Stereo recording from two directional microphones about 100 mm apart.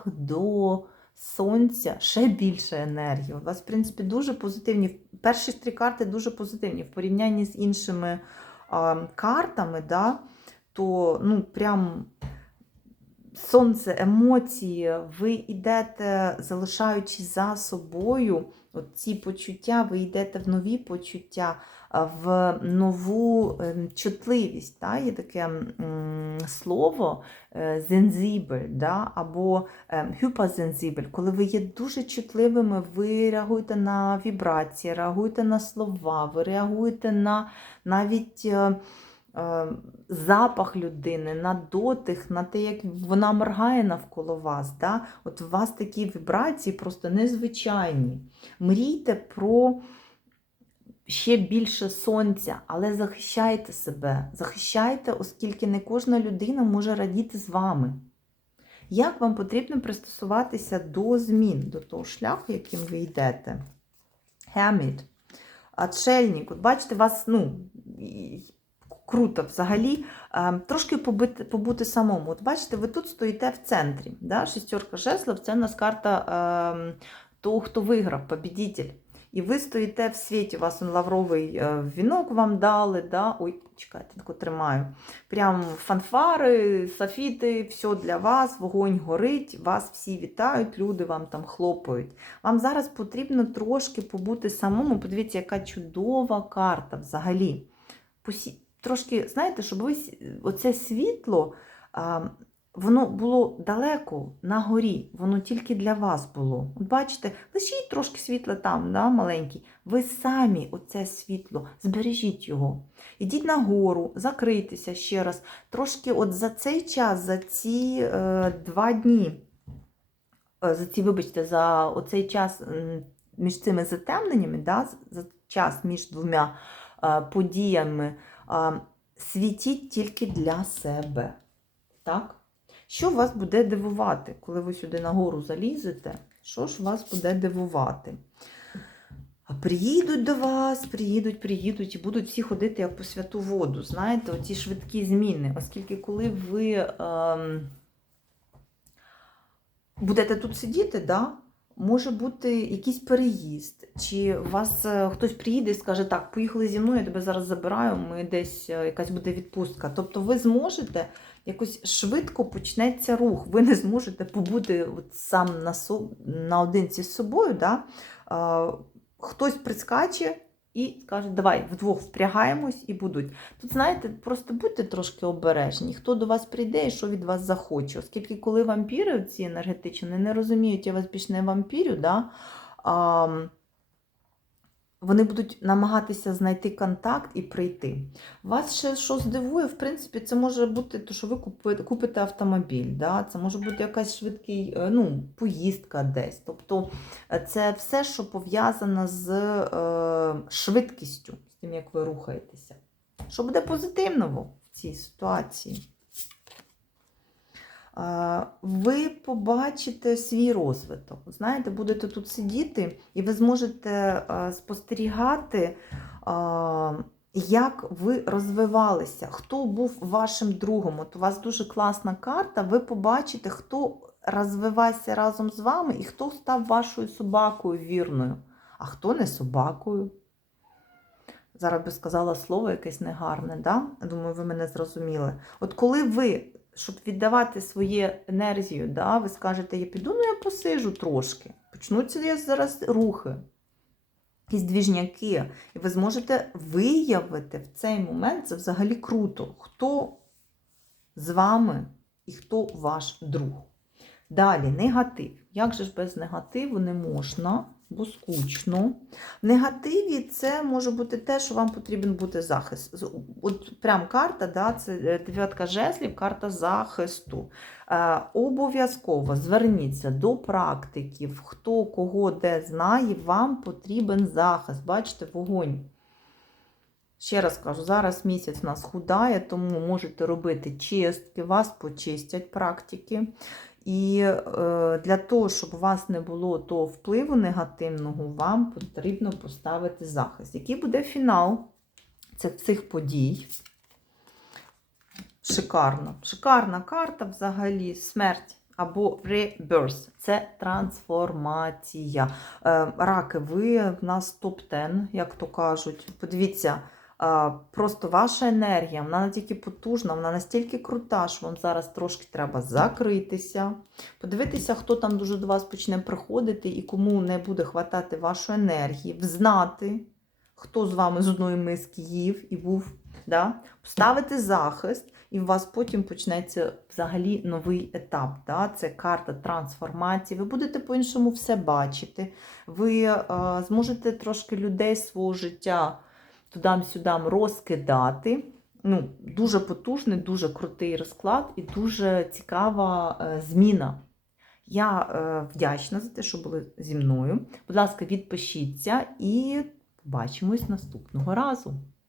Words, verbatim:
до Сонця ще більше енергії. У вас, в принципі, дуже позитивні. Перші три карти дуже позитивні. В порівнянні з іншими а, картами, да, то, ну, прям Сонце, емоції, ви йдете, залишаючи за собою от ці почуття, ви йдете в нові почуття, в нову чутливість. Да? Є таке м, слово «сензибель», да? Або «hypersensibel». Коли ви є дуже чутливими, ви реагуєте на вібрації, реагуєте на слова, ви реагуєте на навіть е, е, запах людини, на дотик, на те, як вона моргає навколо вас. Да? От у вас такі вібрації просто незвичайні. Мрійте про ще більше сонця, але захищайте себе. Захищайте, оскільки не кожна людина може радіти з вами. Як вам потрібно пристосуватися до змін, до того шляху, яким ви йдете? Hermit. Отшельник. От бачите, вас, ну, круто взагалі, трошки побути, побути самому. От бачите, ви тут стоїте в центрі. Да? Шестерка жезлів – це у нас карта е, того, хто виграв, побідитель. І ви стоїте в світі, у вас лавровий вінок вам дали, да? Ой, чекайте, таку тримаю. Прям фанфари, софіти, все для вас, вогонь горить, вас всі вітають, люди вам там хлопають. Вам зараз потрібно трошки побути самому, подивіться, яка чудова карта взагалі. Посі... Трошки, знаєте, щоб ви, оце світло, воно було далеко на горі, воно тільки для вас було. От бачите, лишіть трошки світла там, да, маленький. Ви самі оце світло, збережіть його. Ідіть на гору, закрийтеся ще раз. Трошки от за цей час, за ці е, два дні, е, за ці, вибачте, за оцей час е, між цими затемненнями, да, за час між двома е, подіями, е, світіть тільки для себе. Так? Що вас буде дивувати, коли ви сюди нагору залізете? Що ж вас буде дивувати? Приїдуть до вас, приїдуть, приїдуть і будуть всі ходити як по святу воду. Знаєте, оці швидкі зміни. Оскільки коли ви е, будете тут сидіти, да, може бути якийсь переїзд. Чи вас е, хтось приїде і скаже, так, поїхали зі мною, я тебе зараз забираю, ми десь, е, якась буде відпустка. Тобто ви зможете, якось швидко почнеться рух. Ви не зможете побути от сам на со... наодинці з собою. Да? Е, хтось прискаче і скаже, давай, вдвох впрягаємось і будуть. Тут, знаєте, просто будьте трошки обережні. Хто до вас прийде і що від вас захоче. Оскільки коли вампіри ці енергетичні не розуміють, я вас більш не вампірю, да? а, Вони будуть намагатися знайти контакт і прийти. Вас ще що здивує, в принципі, це може бути те, що ви купите автомобіль, да? Це може бути якась швидкий, ну, поїздка десь. Тобто це все, що пов'язано з е, швидкістю, з тим, як ви рухаєтеся. Що буде позитивного в цій ситуації? Ви побачите свій розвиток. Знаєте, будете тут сидіти, і ви зможете спостерігати, як ви розвивалися, хто був вашим другом. От у вас дуже класна карта, ви побачите, хто розвивався разом з вами і хто став вашою собакою вірною, а хто не собакою. Зараз би сказала слово якесь негарне, да? Думаю, ви мене зрозуміли. От коли ви, щоб віддавати свою енергію, да, ви скажете, я піду, ну я посижу трошки. Почнуться зараз рухи, якісь двіжняки. І ви зможете виявити в цей момент, це взагалі круто, хто з вами і хто ваш друг. Далі, негатив. Як же ж без негативу не можна, бо скучно. В негативі це може бути те, що вам потрібен бути захист. От прям карта, да, це дев'ятка жезлів, карта захисту. Е, обов'язково зверніться до практиків, хто кого де знає, вам потрібен захист. Бачите, вогонь. Ще раз кажу, зараз місяць у нас худає, тому можете робити чистки, вас почистять практики. І е, для того, щоб у вас не було того впливу негативного, вам потрібно поставити захист. Який буде фінал цих подій? Шикарно. Шикарна карта взагалі, смерть або rebirth. Це трансформація. Е, раки, ви в нас топ десять, як то кажуть. Подивіться, е, просто ваша енергія, вона настільки потужна, вона настільки крута, що вам зараз трошки треба закритися, подивитися, хто там дуже до вас почне приходити і кому не буде хватати вашої енергії, взнати, хто з вами з одної миски їв і був, да? Поставити захист, і у вас потім почнеться взагалі новий етап. Да? Це карта трансформації. Ви будете по-іншому все бачити. Ви е, зможете трошки людей свого життя туди-сюди розкидати. Ну, дуже потужний, дуже крутий розклад і дуже цікава е, зміна. Я е, вдячна за те, що були зі мною. Будь ласка, відпишіться і побачимось наступного разу.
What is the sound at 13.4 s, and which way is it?
A woman's voice, 30° left (ahead or behind).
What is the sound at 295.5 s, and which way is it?
A woman's voice, 30° left (ahead or behind).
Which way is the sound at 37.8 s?
25° left (ahead or behind).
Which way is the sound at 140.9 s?
35° left (ahead or behind).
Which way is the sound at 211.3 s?
25° left (ahead or behind).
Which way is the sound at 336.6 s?
20° left (ahead or behind).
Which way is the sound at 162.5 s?
20° left (ahead or behind).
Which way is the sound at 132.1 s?
60° left (ahead or behind).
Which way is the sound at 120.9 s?
15° left (ahead or behind).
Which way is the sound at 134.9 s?
40° left (ahead or behind).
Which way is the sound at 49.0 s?
30° left (ahead or behind).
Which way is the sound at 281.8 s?
35° left (ahead or behind).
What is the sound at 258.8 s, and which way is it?
A woman's voice, 35° left (ahead or behind).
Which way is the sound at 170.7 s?
20° left (ahead or behind).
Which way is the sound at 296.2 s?
15° left (ahead or behind).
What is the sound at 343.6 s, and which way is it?
Speech, 20° left (ahead or behind).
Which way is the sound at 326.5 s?
20° left (ahead or behind).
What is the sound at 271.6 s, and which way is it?
A woman's voice, 40° left (ahead or behind).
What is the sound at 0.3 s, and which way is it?
Speech, 35° left (ahead or behind).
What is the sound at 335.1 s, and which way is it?
Speech, centre (ahead or behind).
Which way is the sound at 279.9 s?
20° left (ahead or behind).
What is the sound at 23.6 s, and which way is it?
Speech, 30° left (ahead or behind).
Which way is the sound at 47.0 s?
50° left (ahead or behind).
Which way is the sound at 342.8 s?
50° left (ahead or behind).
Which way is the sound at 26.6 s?
15° left (ahead or behind).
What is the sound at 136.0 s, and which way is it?
Speech, 45° left (ahead or behind).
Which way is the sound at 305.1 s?
30° left (ahead or behind).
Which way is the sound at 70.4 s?
25° left (ahead or behind).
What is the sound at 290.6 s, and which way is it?
A woman's voice, 20° left (ahead or behind).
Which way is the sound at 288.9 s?
55° left (ahead or behind).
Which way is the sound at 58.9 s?
35° left (ahead or behind).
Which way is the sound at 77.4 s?
15° left (ahead or behind).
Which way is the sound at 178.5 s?
15° left (ahead or behind).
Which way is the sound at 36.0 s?
50° left (ahead or behind).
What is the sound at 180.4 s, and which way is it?
Speech, 40° left (ahead or behind).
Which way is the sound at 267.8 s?
20° left (ahead or behind).